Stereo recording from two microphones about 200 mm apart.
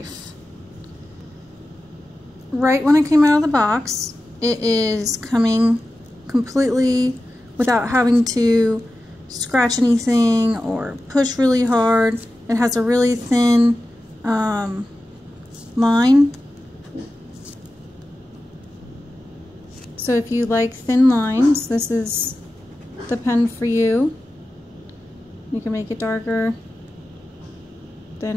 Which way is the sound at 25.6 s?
15° left (ahead or behind).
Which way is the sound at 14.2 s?
20° right (ahead or behind).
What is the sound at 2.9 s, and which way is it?
A woman's voice, 15° right (ahead or behind).